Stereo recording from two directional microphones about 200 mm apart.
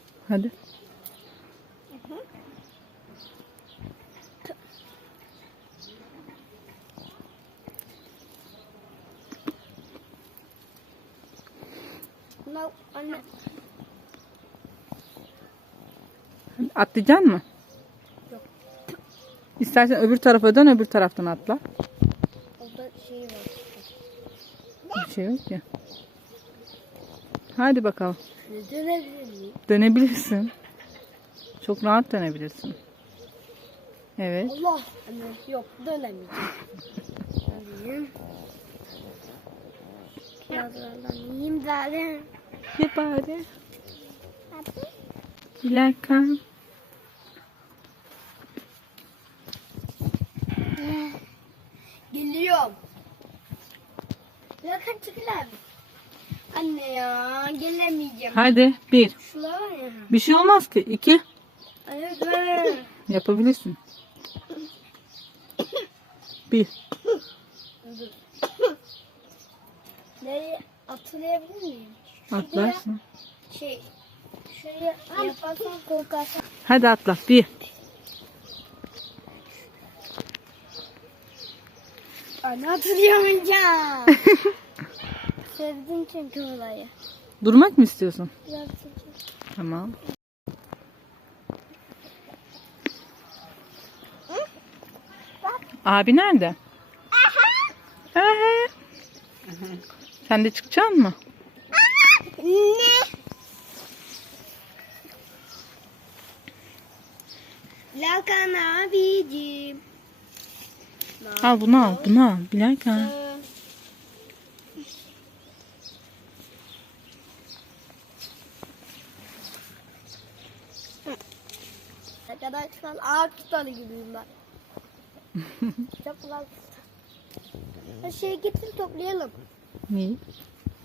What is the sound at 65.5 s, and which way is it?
Cough, 20° left (ahead or behind).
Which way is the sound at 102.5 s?
35° right (ahead or behind).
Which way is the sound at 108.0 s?
35° left (ahead or behind).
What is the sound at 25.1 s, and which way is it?
Speech, 10° right (ahead or behind).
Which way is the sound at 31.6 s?
10° right (ahead or behind).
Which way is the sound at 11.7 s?
15° right (ahead or behind).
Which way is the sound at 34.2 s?
10° right (ahead or behind).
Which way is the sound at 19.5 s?
10° right (ahead or behind).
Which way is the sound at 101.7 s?
25° right (ahead or behind).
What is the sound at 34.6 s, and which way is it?
Speech, 25° right (ahead or behind).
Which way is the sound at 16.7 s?
10° right (ahead or behind).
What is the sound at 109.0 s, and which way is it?
Child singing, 35° left (ahead or behind).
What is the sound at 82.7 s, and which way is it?
Speech, 35° right (ahead or behind).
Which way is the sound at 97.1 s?
20° right (ahead or behind).